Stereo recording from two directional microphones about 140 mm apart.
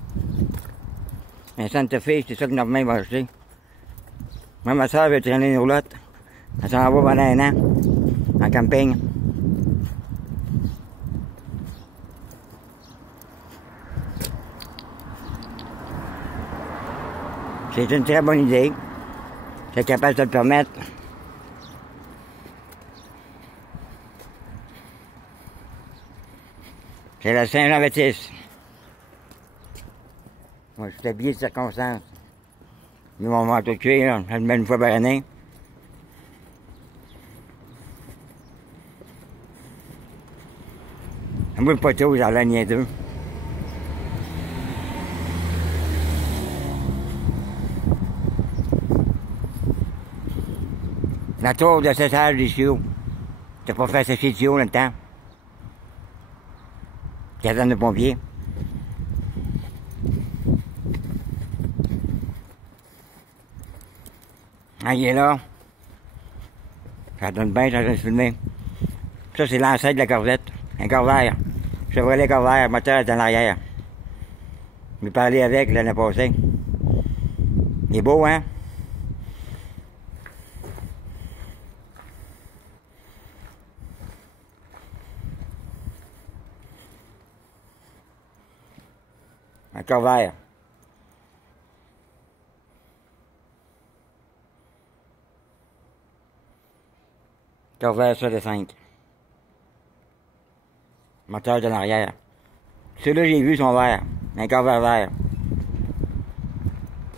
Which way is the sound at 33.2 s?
5° left (ahead or behind).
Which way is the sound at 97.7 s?
Centre (ahead or behind).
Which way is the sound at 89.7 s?
10° left (ahead or behind).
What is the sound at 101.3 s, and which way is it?
Speech, centre (ahead or behind).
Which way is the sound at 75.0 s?
10° left (ahead or behind).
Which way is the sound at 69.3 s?
Centre (ahead or behind).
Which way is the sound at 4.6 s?
5° left (ahead or behind).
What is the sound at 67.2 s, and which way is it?
Speech, 10° right (ahead or behind).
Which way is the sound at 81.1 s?
15° left (ahead or behind).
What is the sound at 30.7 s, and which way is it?
Speech, 25° left (ahead or behind).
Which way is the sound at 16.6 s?
5° right (ahead or behind).